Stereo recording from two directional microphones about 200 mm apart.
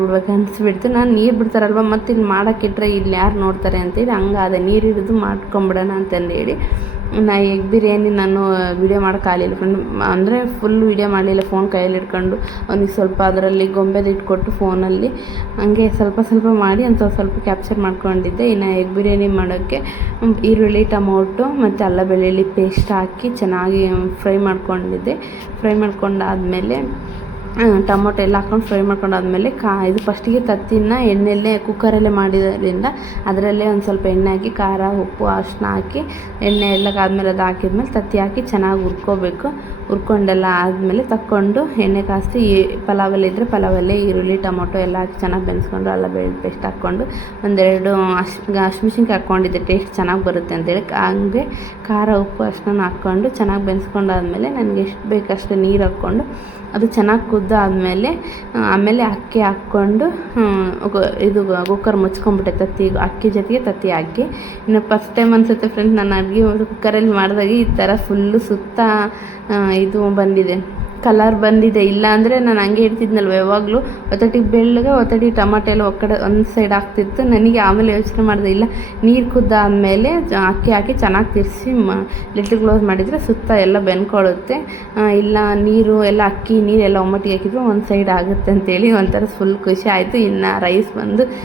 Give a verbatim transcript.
ನೋಡ್ಬೇಕು ಅನಿಸ್ಬಿಡ್ತು. ನಾನು ನೀರು ಬಿಡ್ತಾರಲ್ವ ಮತ್ತು ಇಲ್ಲಿ ಮಾಡೋಕ್ಕಿಟ್ರೆ ಇಲ್ಲಿ ಯಾರು ನೋಡ್ತಾರೆ ಅಂತೇಳಿ ಹಂಗೆ ಅದೇ ನೀರು ಹಿಡಿದು ಮಾಡ್ಕೊಂಬಿಡೋಣ ಅಂತಂದೇಳಿ ನಾ ಎಗ್ ಬಿರಿಯಾನಿ ನಾನು ವೀಡಿಯೋ ಮಾಡೋಕ್ಕಾಗಲಿಲ್ಲ ಫ್ರೆಂಡ್, ಅಂದರೆ ಫುಲ್ ವೀಡಿಯೋ ಮಾಡಲಿಲ್ಲ. ಫೋನ್ ಕೈಯಲ್ಲಿ ಇಟ್ಕೊಂಡು ಅವ್ನಿಗೆ ಸ್ವಲ್ಪ ಅದರಲ್ಲಿ ಗೊಂಬೆದು ಇಟ್ಕೊಟ್ಟು ಫೋನಲ್ಲಿ ಹಂಗೆ ಸ್ವಲ್ಪ ಸ್ವಲ್ಪ ಮಾಡಿ ಒಂದು ಸ್ವಲ್ಪ ಸ್ವಲ್ಪ ಕ್ಯಾಪ್ಚರ್ ಮಾಡ್ಕೊಂಡಿದ್ದೆ. ಇನ್ನು ಎಗ್ ಬಿರಿಯಾನಿ ಮಾಡೋಕ್ಕೆ ಈರುಳ್ಳಿ, ಟೊಮೊಟೊ ಮತ್ತು ಅಲ್ಲ ಬೆಳ್ಳುಳ್ಳಿ ಪೇಸ್ಟ್ ಹಾಕಿ ಚೆನ್ನಾಗಿ ಫ್ರೈ ಮಾಡ್ಕೊಂಡಿದ್ದೆ. ಫ್ರೈ ಮಾಡ್ಕೊಂಡಾದಮೇಲೆ ಟೊಮೊಟೊ ಎಲ್ಲ ಹಾಕ್ಕೊಂಡು ಫ್ರೈ ಮಾಡ್ಕೊಂಡಾದ್ಮೇಲೆ ಕಾ ಇದು ಫಸ್ಟಿಗೆ ತತ್ತಿನ ಎಣ್ಣೆಯಲ್ಲೇ ಕುಕ್ಕರಲ್ಲೇ ಮಾಡಿದ್ರಿಂದ ಅದರಲ್ಲೇ ಒಂದು ಸ್ವಲ್ಪ ಎಣ್ಣೆ ಹಾಕಿ ಖಾರ ಉಪ್ಪು ಅರಿಶಿನ ಹಾಕಿ ಎಣ್ಣೆ ಎಲ್ಲ ಆದಮೇಲೆ ಅದು ಹಾಕಿದ್ಮೇಲೆ ತತ್ತಿ ಹಾಕಿ ಚೆನ್ನಾಗಿ ಹುರ್ಕೋಬೇಕು. ಹುರ್ಕೊಂಡೆಲ್ಲ ಆದಮೇಲೆ ತಕ್ಕೊಂಡು ಎಣ್ಣೆ ಕಾಯಿಸಿ ಪಲಾವಲ್ಲಿ ಇದ್ದರೆ ಪಲಾವಲ್ಲೇ ಈರುಳ್ಳಿ ಟೊಮೊಟೊ ಎಲ್ಲ ಹಾಕಿ ಚೆನ್ನಾಗಿ ಬೆಳೆಸ್ಕೊಂಡು ಅಲ್ಲ ಬೆಳ್ಳುಳ್ಳಿ ಪೇಸ್ಟ್ ಹಾಕ್ಕೊಂಡು ಒಂದೆರಡು ಅಶ್ ಹಸಿಮೆಣ್ಸಿನ್ಕಾಯಿ ಹಾಕ್ಕೊಂಡಿದ್ದೆ ಟೇಸ್ಟ್ ಚೆನ್ನಾಗಿ ಬರುತ್ತೆ ಅಂತೇಳಿ. ಹಂಗೆ ಖಾರ ಉಪ್ಪು ಅರಿಶಿನ ಹಾಕ್ಕೊಂಡು ಚೆನ್ನಾಗಿ ಬೆಳೆಸ್ಕೊಂಡಾದ್ಮೇಲೆ ನನಗೆ ಎಷ್ಟು ಬೇಕಷ್ಟು ನೀರು ಹಾಕ್ಕೊಂಡು ಅದು ಚೆನ್ನಾಗಿ ಕುದ್ದಾದಮೇಲೆ ಆಮೇಲೆ ಅಕ್ಕಿ ಹಾಕ್ಕೊಂಡು ಇದು ಕುಕ್ಕರ್ ಮುಚ್ಕೊಂಡ್ಬಿಟ್ಟೆ. ತತ್ತಿ ಅಕ್ಕಿ ಜೊತೆಗೆ ತತ್ತಿ ಹಾಕಿ ಇನ್ನು ಫಸ್ಟ್ ಟೈಮ್ ಅನಿಸುತ್ತೆ ಫ್ರೆಂಡ್ ನಾನು ಅಡುಗೆ ಕುಕ್ಕರಲ್ಲಿ ಮಾಡಿದಾಗ ಈ ಥರ ಫುಲ್ಲು ಸುತ್ತ ಇದು ಬಂದಿದೆ, ಕಲರ್ ಬಂದಿದೆ. ಇಲ್ಲ ಅಂದರೆ ನಾನು ಹಂಗೆ ಇಡ್ತಿದ್ನಲ್ವ ಯಾವಾಗಲೂ ಒತ್ತಟಿಗೆ ಬೆಳ್ಳಗೆ ಒತ್ತಟಿ ಟೊಮಾಟೊ ಎಲ್ಲ ಒಕ್ಕಡೆ ಒಂದು ಸೈಡ್ ಆಗ್ತಿತ್ತು. ನನಗೆ ಆಮೇಲೆ ಯೋಚನೆ ಮಾಡಿದೆ ಇಲ್ಲ ನೀರು ಕುದ್ದಾದಮೇಲೆ ಅಕ್ಕಿ ಹಾಕಿ ಚೆನ್ನಾಗಿ ತಿರ್ಸಿ ಮ ಲಿಟ್ಲ್ ಕ್ಲೋಸ್ ಮಾಡಿದರೆ ಸುತ್ತ ಎಲ್ಲ ಬೆನ್ಕೊಳ್ಳುತ್ತೆ. ಇಲ್ಲ ನೀರು ಎಲ್ಲ ಅಕ್ಕಿ ನೀರೆಲ್ಲ ಒಮ್ಮಟ್ಟಿಗೆ ಹಾಕಿದ್ರು ಒಂದು ಸೈಡ್ ಆಗುತ್ತೆ ಅಂತೇಳಿ ಒಂಥರ ಫುಲ್ ಖುಷಿ ಆಯಿತು. ಇನ್ನು ರೈಸ್ ಬಂದು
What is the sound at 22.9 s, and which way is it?
A woman's voice, 15° right (ahead or behind).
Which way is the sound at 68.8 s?
15° right (ahead or behind).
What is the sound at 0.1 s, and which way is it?
A woman's voice, 15° right (ahead or behind).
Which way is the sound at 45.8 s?
15° right (ahead or behind).